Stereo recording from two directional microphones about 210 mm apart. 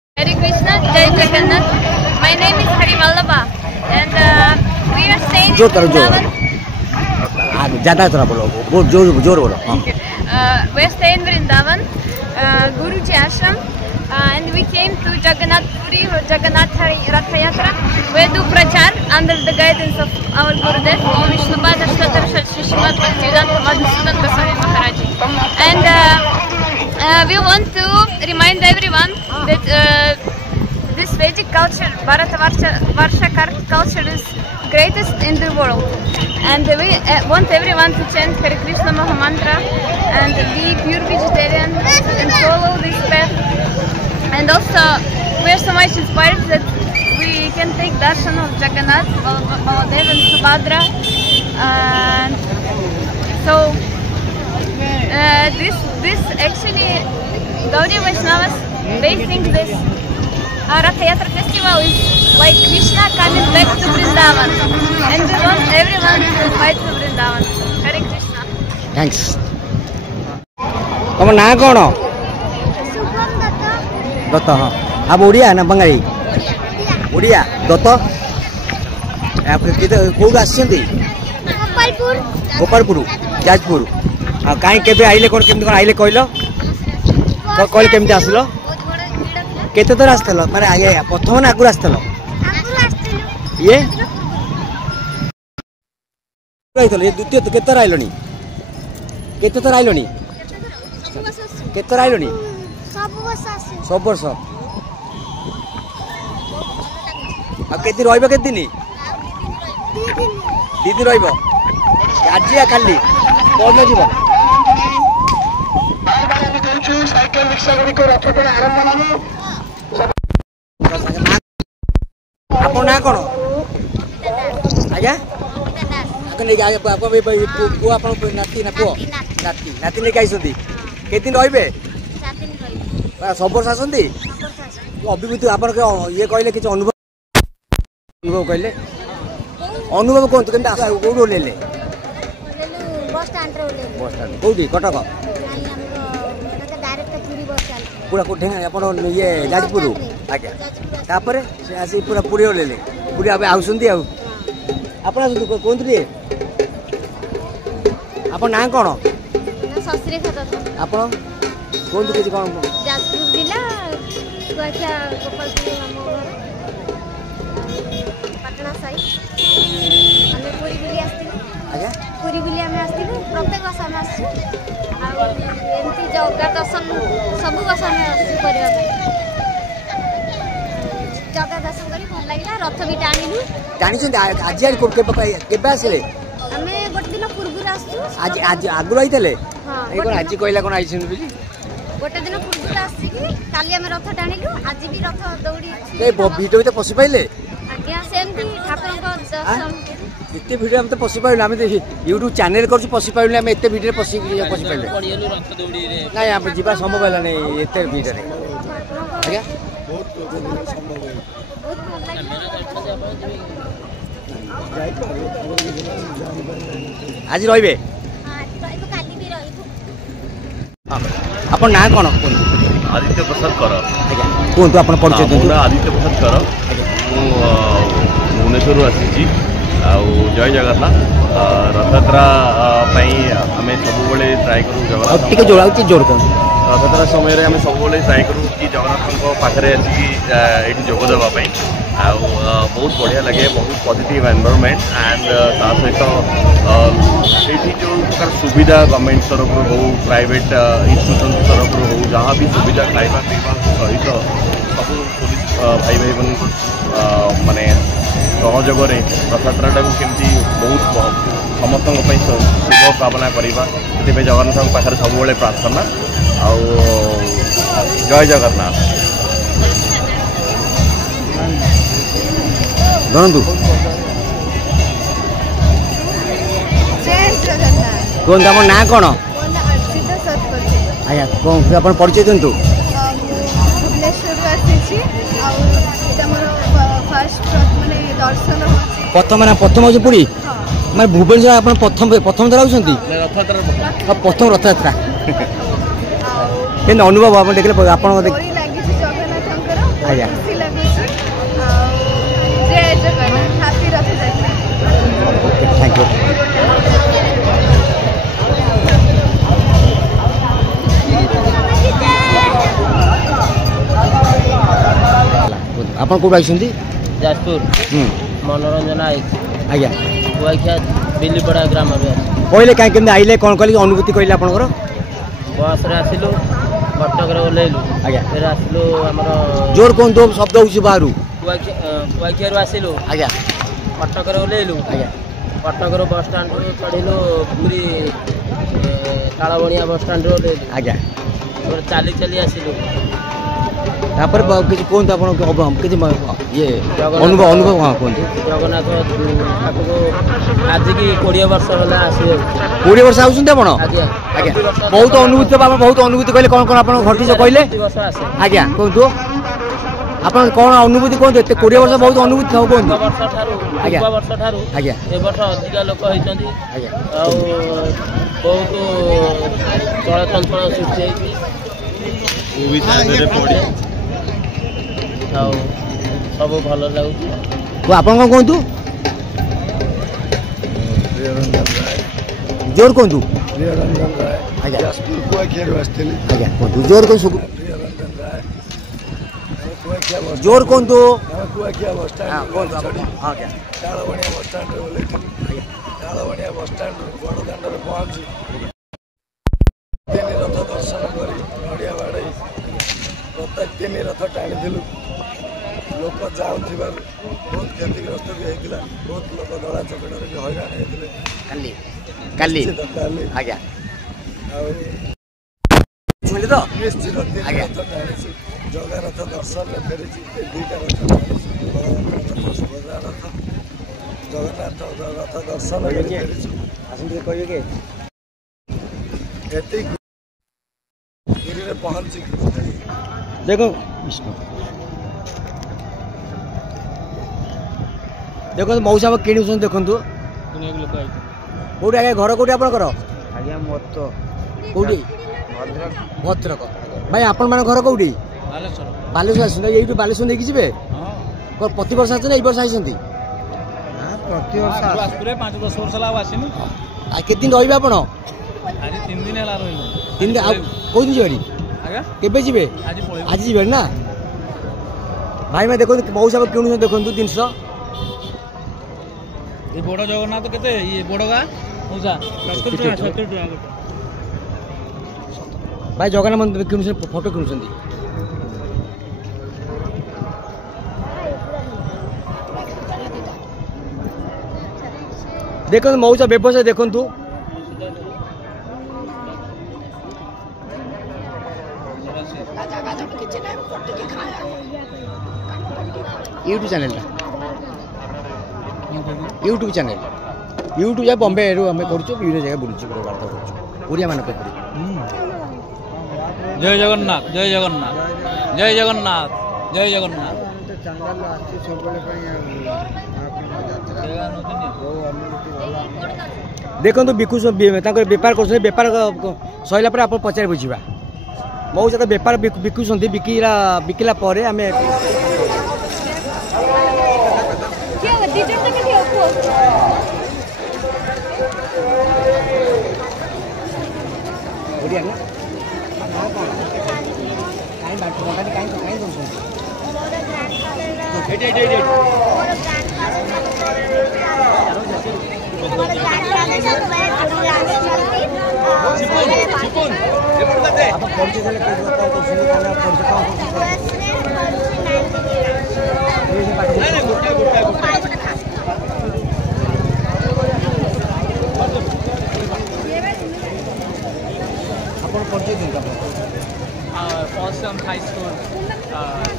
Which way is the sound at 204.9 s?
50° left (ahead or behind).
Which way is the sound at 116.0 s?
55° left (ahead or behind).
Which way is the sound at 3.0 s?
5° right (ahead or behind).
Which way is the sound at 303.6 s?
10° right (ahead or behind).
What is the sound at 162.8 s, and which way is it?
Music, 5° right (ahead or behind).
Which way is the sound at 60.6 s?
10° right (ahead or behind).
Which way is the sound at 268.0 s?
Centre (ahead or behind).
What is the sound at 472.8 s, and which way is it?
Speech, 50° right (ahead or behind).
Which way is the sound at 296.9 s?
10° right (ahead or behind).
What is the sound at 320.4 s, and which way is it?
Speech, 5° right (ahead or behind).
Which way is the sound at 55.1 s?
5° right (ahead or behind).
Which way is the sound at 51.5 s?
10° right (ahead or behind).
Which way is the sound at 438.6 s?
Centre (ahead or behind).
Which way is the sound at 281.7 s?
15° right (ahead or behind).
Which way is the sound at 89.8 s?
5° right (ahead or behind).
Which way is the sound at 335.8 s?
10° right (ahead or behind).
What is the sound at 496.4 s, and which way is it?
Speech, centre (ahead or behind).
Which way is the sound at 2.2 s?
5° right (ahead or behind).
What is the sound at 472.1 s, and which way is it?
Speech, 25° left (ahead or behind).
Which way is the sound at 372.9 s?
30° left (ahead or behind).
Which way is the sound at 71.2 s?
5° right (ahead or behind).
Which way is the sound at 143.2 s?
15° right (ahead or behind).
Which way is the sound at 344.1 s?
Centre (ahead or behind).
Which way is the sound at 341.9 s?
10° right (ahead or behind).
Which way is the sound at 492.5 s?
Centre (ahead or behind).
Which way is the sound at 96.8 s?
30° right (ahead or behind).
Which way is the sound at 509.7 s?
25° left (ahead or behind).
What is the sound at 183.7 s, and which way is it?
Speech, 15° right (ahead or behind).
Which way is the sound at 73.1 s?
10° right (ahead or behind).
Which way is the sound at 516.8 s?
10° right (ahead or behind).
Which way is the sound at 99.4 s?
25° right (ahead or behind).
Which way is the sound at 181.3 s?
10° right (ahead or behind).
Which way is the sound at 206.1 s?
5° right (ahead or behind).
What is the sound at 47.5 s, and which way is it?
Speech, 10° right (ahead or behind).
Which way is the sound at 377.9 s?
5° left (ahead or behind).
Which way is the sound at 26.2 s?
15° left (ahead or behind).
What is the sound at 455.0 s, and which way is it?
A man's voice, 10° left (ahead or behind).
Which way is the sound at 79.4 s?
15° right (ahead or behind).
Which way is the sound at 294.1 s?
25° right (ahead or behind).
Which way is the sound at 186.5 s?
10° right (ahead or behind).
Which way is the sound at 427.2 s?
10° right (ahead or behind).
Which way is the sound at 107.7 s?
15° right (ahead or behind).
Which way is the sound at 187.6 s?
15° right (ahead or behind).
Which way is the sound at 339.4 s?
10° right (ahead or behind).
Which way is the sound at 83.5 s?
15° right (ahead or behind).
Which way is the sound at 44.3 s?
5° right (ahead or behind).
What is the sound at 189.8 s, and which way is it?
A man's voice, 10° right (ahead or behind).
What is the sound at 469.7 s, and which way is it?
A man's voice, 40° left (ahead or behind).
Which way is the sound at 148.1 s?
20° right (ahead or behind).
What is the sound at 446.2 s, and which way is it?
A man's voice, 25° right (ahead or behind).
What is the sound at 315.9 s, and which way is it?
Speech, 5° right (ahead or behind).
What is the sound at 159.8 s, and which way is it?
Music, centre (ahead or behind).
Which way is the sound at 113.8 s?
40° left (ahead or behind).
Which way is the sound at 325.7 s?
10° right (ahead or behind).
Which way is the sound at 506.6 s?
10° left (ahead or behind).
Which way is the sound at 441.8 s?
10° right (ahead or behind).